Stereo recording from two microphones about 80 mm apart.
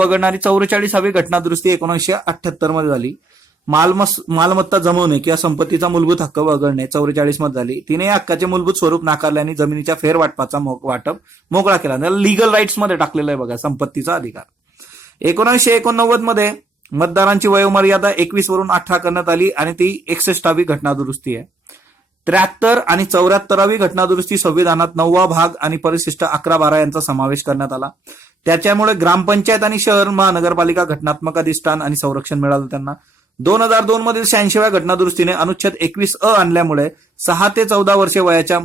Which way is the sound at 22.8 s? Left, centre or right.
Right.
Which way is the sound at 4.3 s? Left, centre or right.
Right.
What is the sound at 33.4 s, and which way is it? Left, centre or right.
Speech, right.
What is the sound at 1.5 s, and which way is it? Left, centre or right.
A man's voice, right.